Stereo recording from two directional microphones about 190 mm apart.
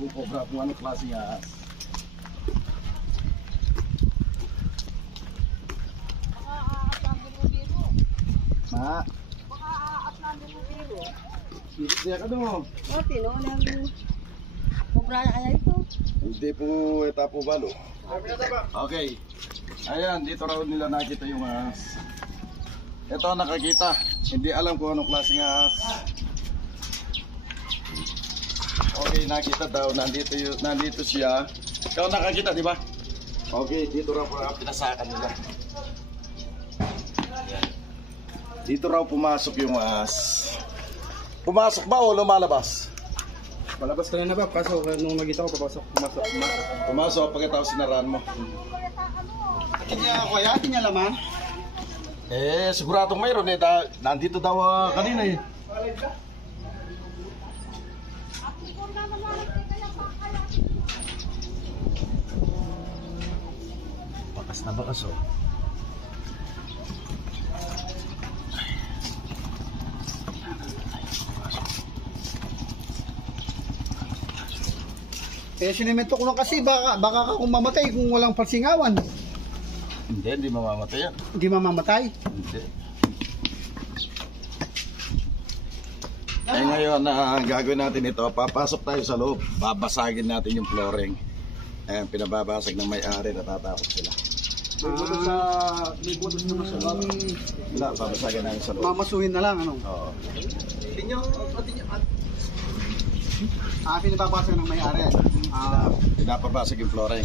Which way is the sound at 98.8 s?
15° right (ahead or behind).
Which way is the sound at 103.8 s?
15° right (ahead or behind).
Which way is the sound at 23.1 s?
15° right (ahead or behind).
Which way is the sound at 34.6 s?
Centre (ahead or behind).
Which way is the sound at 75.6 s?
45° right (ahead or behind).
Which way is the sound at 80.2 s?
5° right (ahead or behind).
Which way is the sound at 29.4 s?
20° right (ahead or behind).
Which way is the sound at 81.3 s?
45° right (ahead or behind).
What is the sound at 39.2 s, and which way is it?
Speech, 25° right (ahead or behind).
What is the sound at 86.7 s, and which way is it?
Speech, 10° right (ahead or behind).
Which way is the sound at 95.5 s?
25° right (ahead or behind).